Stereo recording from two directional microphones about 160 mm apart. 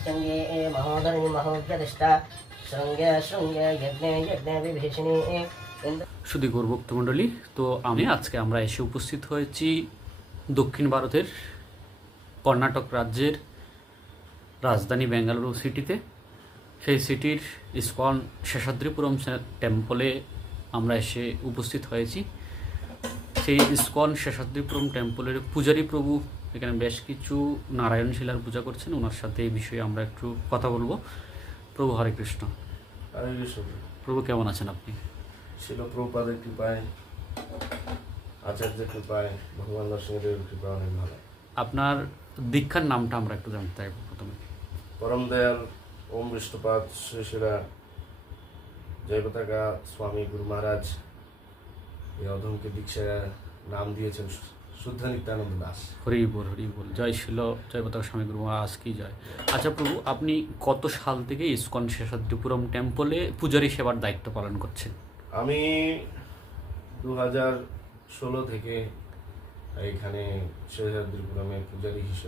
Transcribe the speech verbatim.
शृंगे महोदरी महोव्यदिष्टा शृंगे शृंगे यज्ञे यज्ञे विभीषणी। শুধু গৌরভক্তমণ্ডলী, তো আমি আজকে আমরা এসে উপস্থিত হয়েছি দক্ষিণ ভারতের কর্ণাটক রাজ্যের রাজধানী বেঙ্গালুরু সিটিতে। সেই সিটির ইসকন শেষাদ্রিপুরম টেম্পলে আমরা এসে উপস্থিত হয়েছি। সেই ইসকন শেষাদ্রিপুরম টেম্পলের পূজারী প্রভু এখানে বেশ কিছু নারায়ণ শিলার পূজা করছেন। ওনার সাথে এই বিষয়ে আমরা একটু কথা বলবো। প্রভু হরে কৃষ্ণ। হরে কৃষ্ণ। প্রভু কেমন আছেন আপনি? শিল প্রভুপাদের কৃপায়, আচার্যের কৃপায়, ভগবান নরসিংহদেবের কৃপায় অনেক ভালো। আপনার দীক্ষার নামটা আমরা একটু জানতে চাইব প্রথমে। পরম দয়াল ওম বিষ্ণুপাদ শ্রী শ্রীরা জয়পতাকা স্বামী গুরু মহারাজ এই অধমকে দীক্ষা নাম দিয়েছেন শুদ্ধ নিত্যানন্দ দাস। হরি বল হরি বল। জয় শিল জয়পতাকা স্বামী গুরু মহারাজ কি জয়। আচ্ছা প্রভু, আপনি কত সাল থেকে ইসকন শেষাদ্রিপুরম টেম্পলে পূজারী সেবার দায়িত্ব পালন করছেন? আমি দু হাজার ষোলো থেকে এখানে শেষাদ্রিপুরমে পূজারী হিসেবে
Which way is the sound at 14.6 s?
Centre (ahead or behind).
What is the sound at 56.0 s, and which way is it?
Speech, centre (ahead or behind).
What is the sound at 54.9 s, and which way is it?
Speech, 15° left (ahead or behind).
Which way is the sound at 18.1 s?
Centre (ahead or behind).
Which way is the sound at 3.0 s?
Centre (ahead or behind).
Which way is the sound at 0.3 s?
Centre (ahead or behind).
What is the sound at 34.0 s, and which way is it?
Speech, 5° left (ahead or behind).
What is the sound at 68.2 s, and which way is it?
Speech, 15° left (ahead or behind).